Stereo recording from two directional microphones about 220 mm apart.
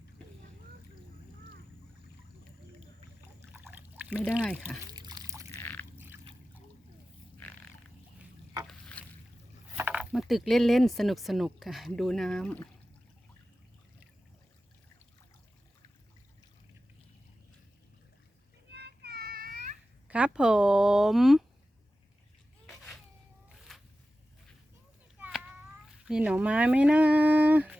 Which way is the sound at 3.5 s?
10° right (ahead or behind).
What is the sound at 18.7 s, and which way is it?
Children playing, 50° right (ahead or behind).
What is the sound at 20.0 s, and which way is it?
Speech, 5° right (ahead or behind).